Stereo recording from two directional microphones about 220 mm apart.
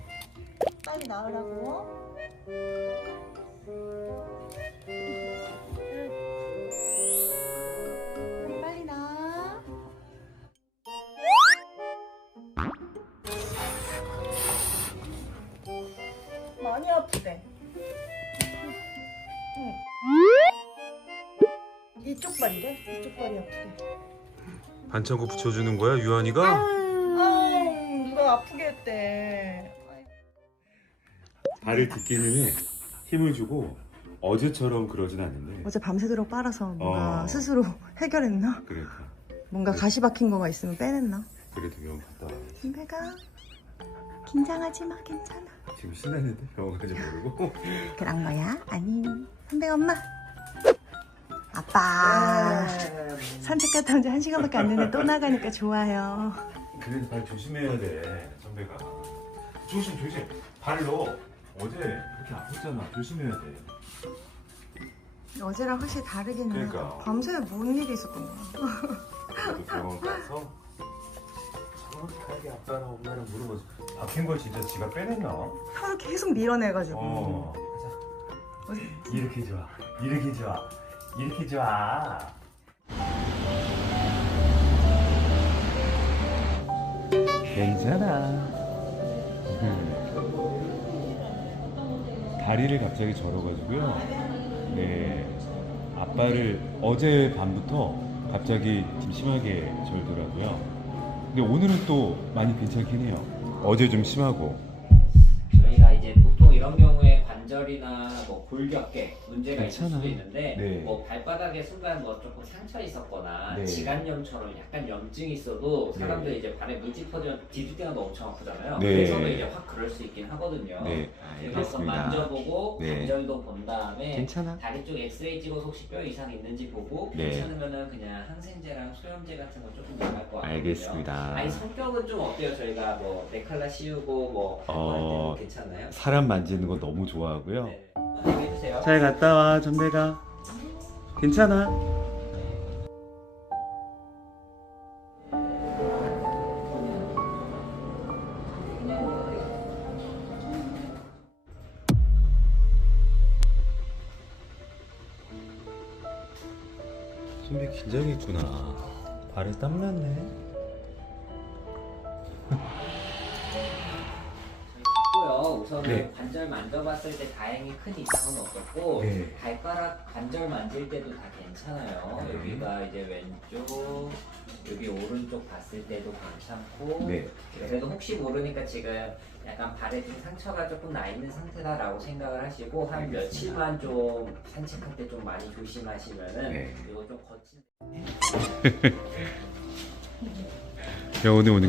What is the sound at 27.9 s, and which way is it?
Speech, 50° left (ahead or behind).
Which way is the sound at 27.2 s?
50° left (ahead or behind).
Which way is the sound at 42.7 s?
15° left (ahead or behind).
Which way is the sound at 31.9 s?
Centre (ahead or behind).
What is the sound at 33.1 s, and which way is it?
Speech, 40° left (ahead or behind).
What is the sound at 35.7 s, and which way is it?
Speech, 10° left (ahead or behind).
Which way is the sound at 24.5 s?
Centre (ahead or behind).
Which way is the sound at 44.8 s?
10° left (ahead or behind).